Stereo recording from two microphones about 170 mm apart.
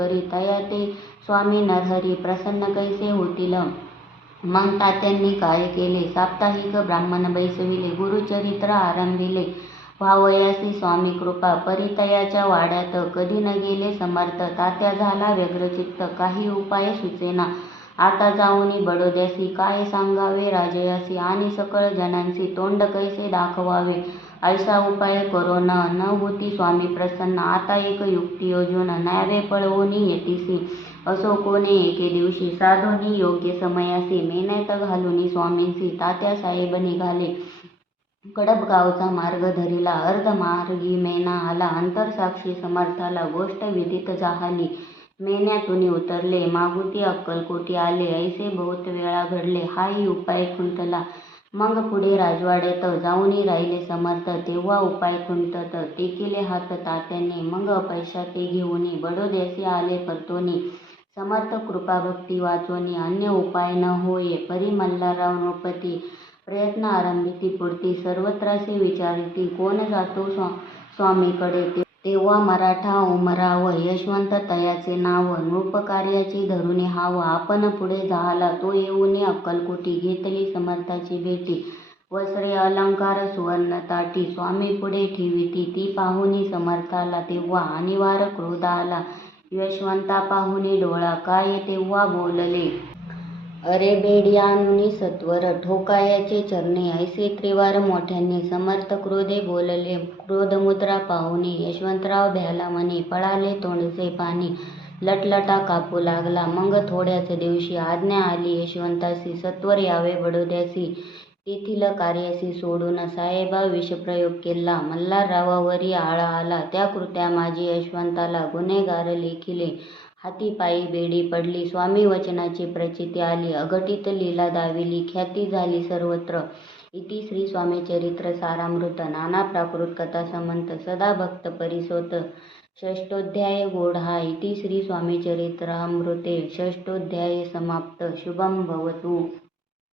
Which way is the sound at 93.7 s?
30° left (ahead or behind).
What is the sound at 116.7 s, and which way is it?
Speech, 25° left (ahead or behind).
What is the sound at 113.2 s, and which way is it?
A woman's voice, 30° left (ahead or behind).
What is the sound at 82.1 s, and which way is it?
A woman's voice, 15° left (ahead or behind).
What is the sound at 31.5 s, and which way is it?
A woman's voice, 20° left (ahead or behind).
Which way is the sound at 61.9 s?
20° left (ahead or behind).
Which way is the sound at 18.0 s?
20° left (ahead or behind).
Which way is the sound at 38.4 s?
20° left (ahead or behind).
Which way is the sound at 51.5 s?
20° left (ahead or behind).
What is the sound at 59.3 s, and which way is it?
A woman's voice, 20° left (ahead or behind).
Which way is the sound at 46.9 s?
15° left (ahead or behind).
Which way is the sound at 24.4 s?
20° left (ahead or behind).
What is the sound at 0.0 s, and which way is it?
A woman's voice, 20° left (ahead or behind).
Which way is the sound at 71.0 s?
20° left (ahead or behind).